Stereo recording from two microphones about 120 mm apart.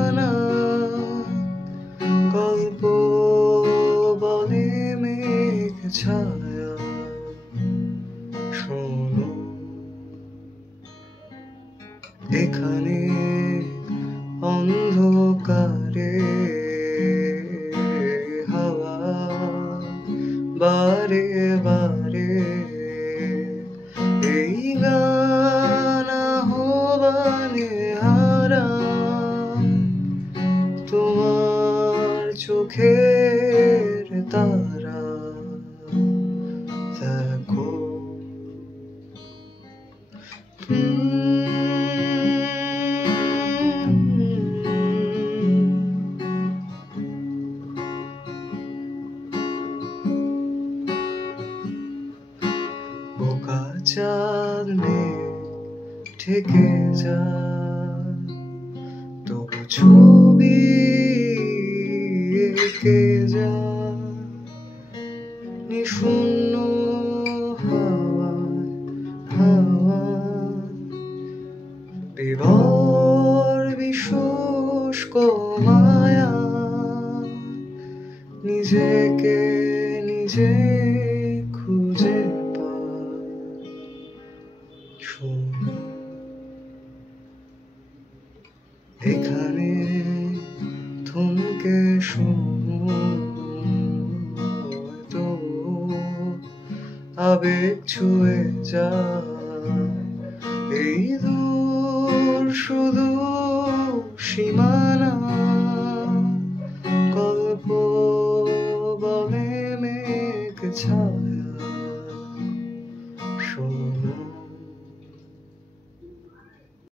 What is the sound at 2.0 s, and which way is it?
Music, 40° left (ahead or behind).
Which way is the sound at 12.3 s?
20° right (ahead or behind).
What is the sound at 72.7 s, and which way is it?
Music, 20° right (ahead or behind).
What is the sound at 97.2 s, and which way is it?
Music, 15° right (ahead or behind).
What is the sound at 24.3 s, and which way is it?
Music, 15° right (ahead or behind).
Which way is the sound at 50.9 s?
45° left (ahead or behind).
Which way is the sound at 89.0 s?
20° right (ahead or behind).